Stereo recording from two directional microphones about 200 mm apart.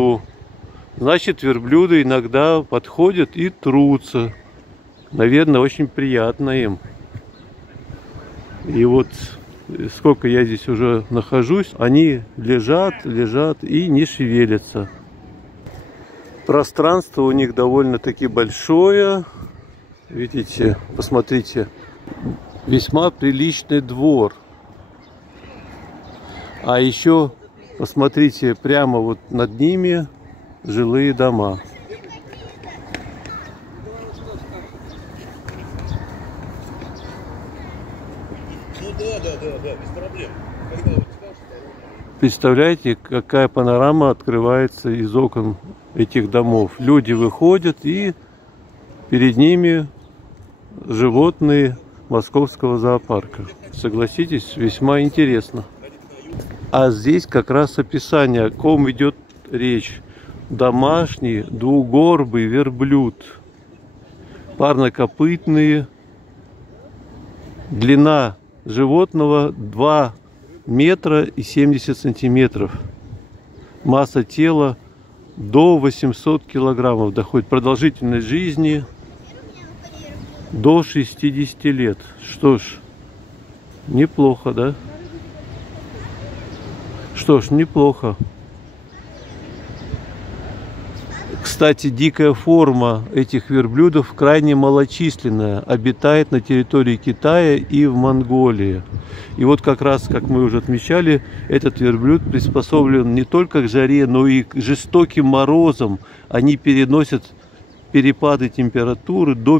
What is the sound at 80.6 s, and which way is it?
Speech, 5° left (ahead or behind).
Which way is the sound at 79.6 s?
60° left (ahead or behind).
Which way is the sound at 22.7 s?
25° left (ahead or behind).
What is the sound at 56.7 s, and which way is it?
Speech, centre (ahead or behind).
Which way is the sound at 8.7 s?
Centre (ahead or behind).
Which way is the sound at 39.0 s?
45° left (ahead or behind).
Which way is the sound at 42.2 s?
10° left (ahead or behind).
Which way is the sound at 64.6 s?
5° left (ahead or behind).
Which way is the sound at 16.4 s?
15° left (ahead or behind).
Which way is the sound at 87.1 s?
10° left (ahead or behind).